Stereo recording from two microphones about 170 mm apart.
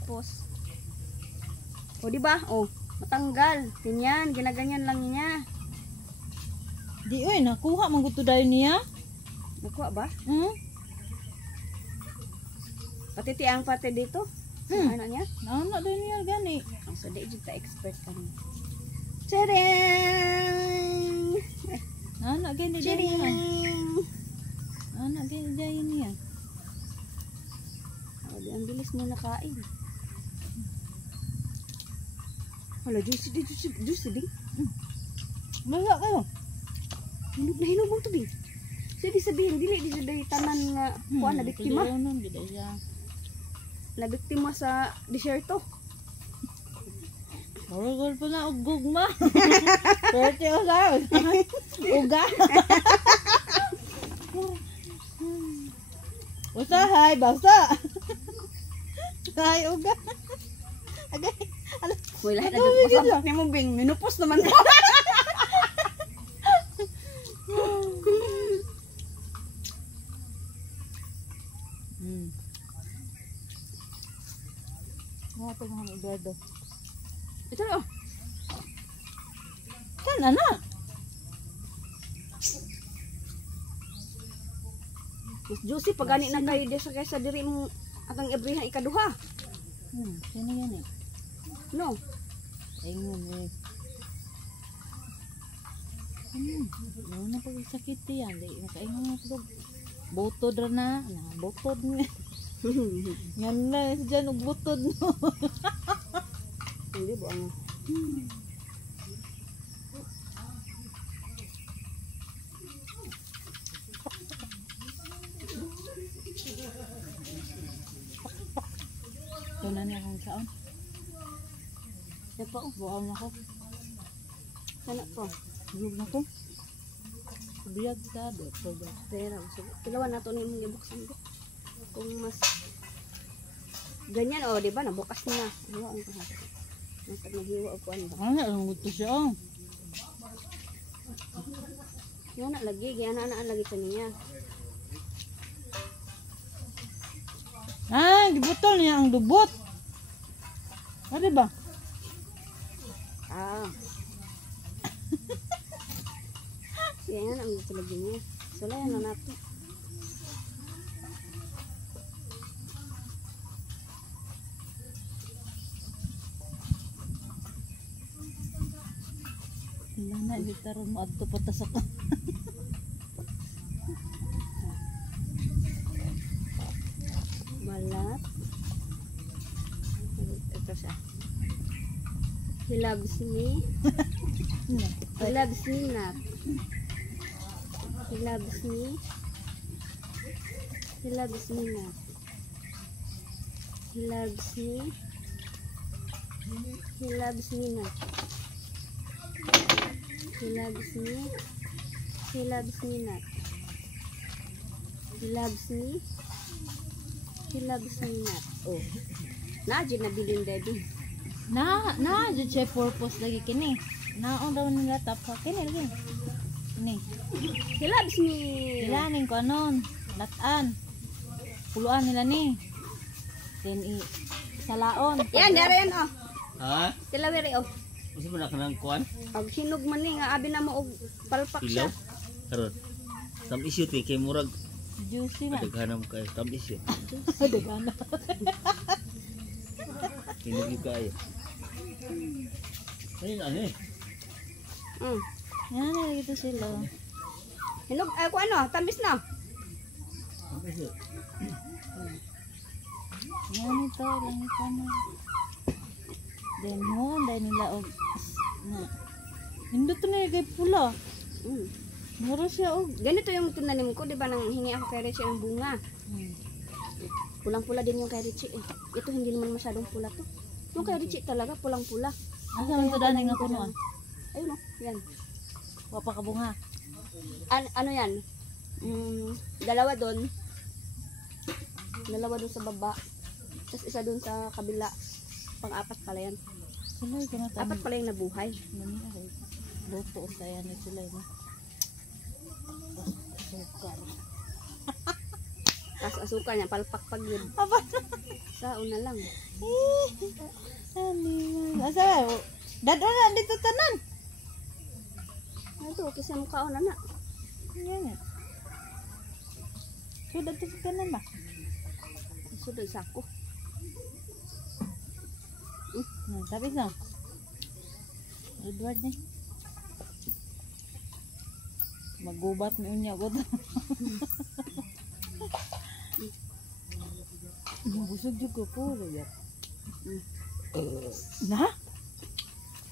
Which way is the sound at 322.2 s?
20° left (ahead or behind).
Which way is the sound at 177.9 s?
15° left (ahead or behind).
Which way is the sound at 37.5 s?
15° left (ahead or behind).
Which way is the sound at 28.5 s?
15° left (ahead or behind).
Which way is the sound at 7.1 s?
15° left (ahead or behind).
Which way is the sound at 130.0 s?
20° left (ahead or behind).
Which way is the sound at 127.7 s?
15° left (ahead or behind).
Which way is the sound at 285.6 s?
15° left (ahead or behind).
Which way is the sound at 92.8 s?
20° left (ahead or behind).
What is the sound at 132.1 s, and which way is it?
Speech, 10° left (ahead or behind).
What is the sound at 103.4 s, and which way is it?
Speech, 15° left (ahead or behind).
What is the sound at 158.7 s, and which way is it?
Speech, 20° left (ahead or behind).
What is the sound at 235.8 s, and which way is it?
Speech, centre (ahead or behind).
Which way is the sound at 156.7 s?
15° left (ahead or behind).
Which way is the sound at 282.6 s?
15° left (ahead or behind).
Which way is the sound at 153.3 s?
15° left (ahead or behind).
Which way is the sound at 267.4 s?
15° left (ahead or behind).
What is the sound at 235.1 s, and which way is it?
Speech, 15° left (ahead or behind).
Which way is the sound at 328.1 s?
15° left (ahead or behind).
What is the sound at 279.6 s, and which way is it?
Speech, 15° left (ahead or behind).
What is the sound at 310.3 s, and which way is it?
Speech, 20° left (ahead or behind).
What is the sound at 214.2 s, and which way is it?
Speech, 15° left (ahead or behind).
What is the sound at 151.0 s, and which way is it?
Speech, 20° left (ahead or behind).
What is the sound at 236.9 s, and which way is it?
Speech, 15° left (ahead or behind).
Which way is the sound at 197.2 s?
20° left (ahead or behind).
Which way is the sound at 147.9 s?
15° left (ahead or behind).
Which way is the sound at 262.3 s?
15° left (ahead or behind).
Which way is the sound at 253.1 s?
15° left (ahead or behind).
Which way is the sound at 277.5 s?
10° left (ahead or behind).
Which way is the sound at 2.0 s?
15° left (ahead or behind).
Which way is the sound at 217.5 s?
10° left (ahead or behind).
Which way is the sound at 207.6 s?
15° left (ahead or behind).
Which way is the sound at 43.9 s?
15° left (ahead or behind).